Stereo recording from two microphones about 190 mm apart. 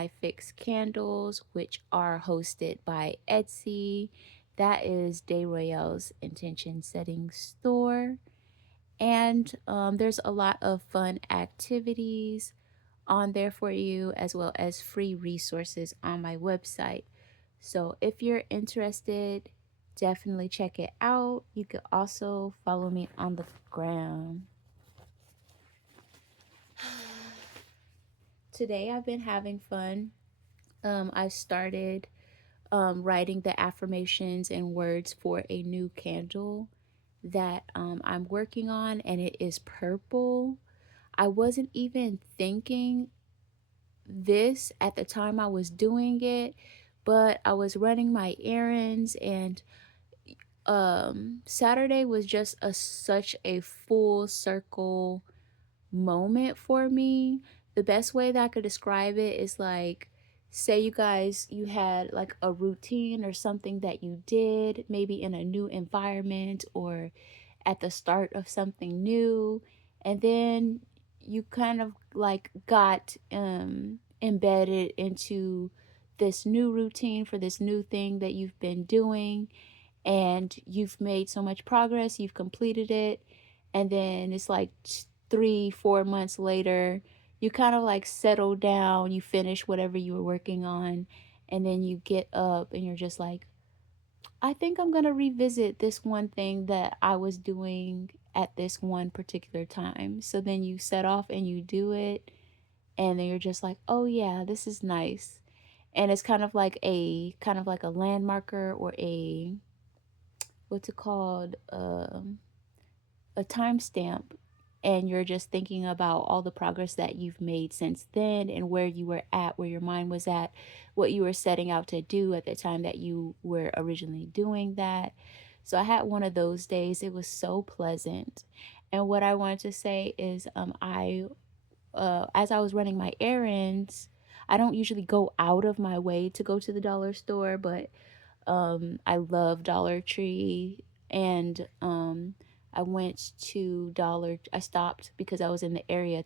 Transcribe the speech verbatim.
Fix candles, which are hosted by Etsy. That is DeRoyale's intention setting store. And um, there's a lot of fun activities on there for you, as well as free resources on my website. So if you're interested, definitely check it out. You could also follow me on the gram. Today I've been having fun. Um, I started um, writing the affirmations and words for a new candle that um, I'm working on, and it is purple. I wasn't even thinking this at the time I was doing it, but I was running my errands, and um, Saturday was just a such a full circle moment for me. The best way that I could describe it is like, say you guys, you had like a routine or something that you did, maybe in a new environment or at the start of something new, and then you kind of like got um, embedded into this new routine for this new thing that you've been doing, and you've made so much progress, you've completed it, and then it's like three, four months later, you kind of like settle down, you finish whatever you were working on, and then you get up and you're just like, I think I'm going to revisit this one thing that I was doing at this one particular time. So then you set off and you do it, and then you're just like, oh yeah, this is nice. And it's kind of like a kind of like a landmarker, or a what's it called, um, a timestamp. And you're just thinking about all the progress that you've made since then, and where you were at, where your mind was at, what you were setting out to do at the time that you were originally doing that. So I had one of those days. It was so pleasant. And what I wanted to say is um, I, uh, as I was running my errands, I don't usually go out of my way to go to the dollar store, but um, I love Dollar Tree, and um, I went to Dollar, I stopped because I was in the area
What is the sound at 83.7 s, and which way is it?
A woman's voice, 35° right (ahead or behind).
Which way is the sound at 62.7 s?
40° right (ahead or behind).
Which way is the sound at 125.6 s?
40° right (ahead or behind).